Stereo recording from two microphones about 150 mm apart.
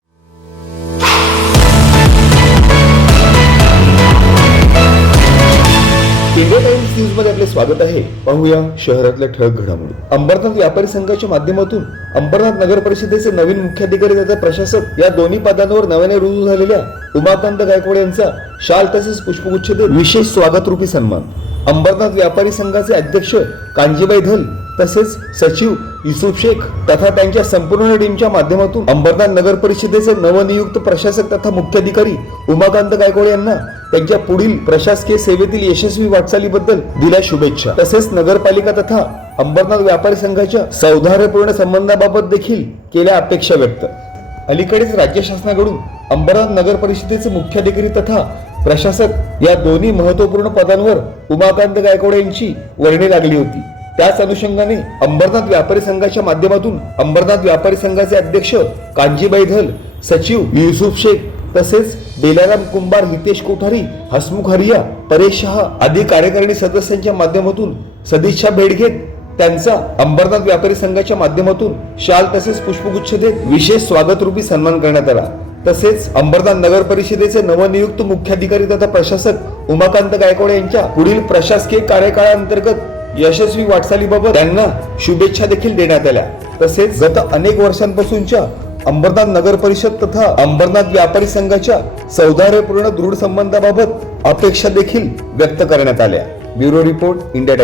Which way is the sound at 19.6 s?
30° left (ahead or behind).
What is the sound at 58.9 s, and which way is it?
A man's voice, 40° left (ahead or behind).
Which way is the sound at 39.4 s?
30° left (ahead or behind).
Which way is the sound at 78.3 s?
35° left (ahead or behind).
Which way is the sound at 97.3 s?
25° left (ahead or behind).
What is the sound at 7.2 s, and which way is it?
Speech, 35° left (ahead or behind).